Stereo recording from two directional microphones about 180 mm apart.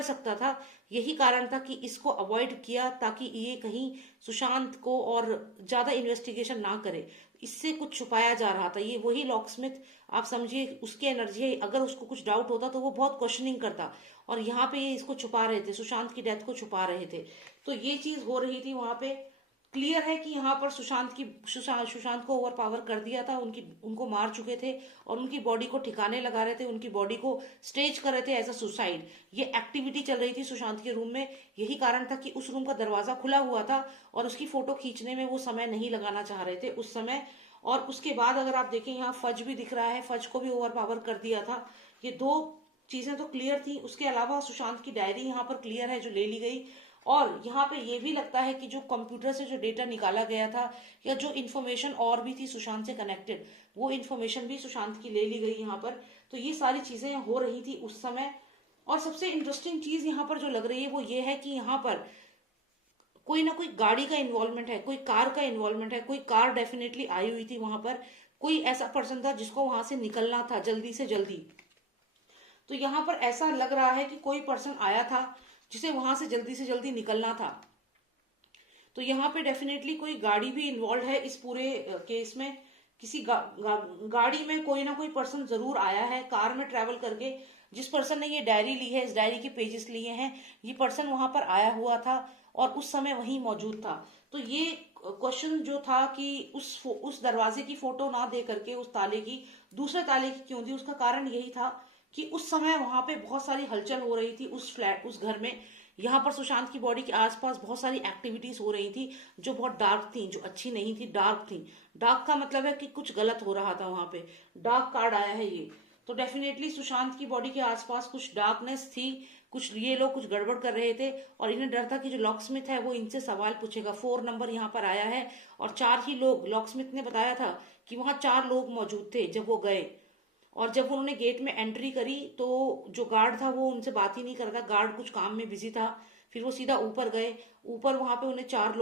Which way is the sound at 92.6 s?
40° right (ahead or behind).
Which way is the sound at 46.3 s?
40° right (ahead or behind).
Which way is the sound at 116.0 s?
40° right (ahead or behind).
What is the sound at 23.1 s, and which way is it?
A woman's voice, 40° right (ahead or behind).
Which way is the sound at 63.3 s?
40° right (ahead or behind).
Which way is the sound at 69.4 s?
40° right (ahead or behind).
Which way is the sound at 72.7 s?
35° right (ahead or behind).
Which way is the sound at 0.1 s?
45° right (ahead or behind).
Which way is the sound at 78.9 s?
40° right (ahead or behind).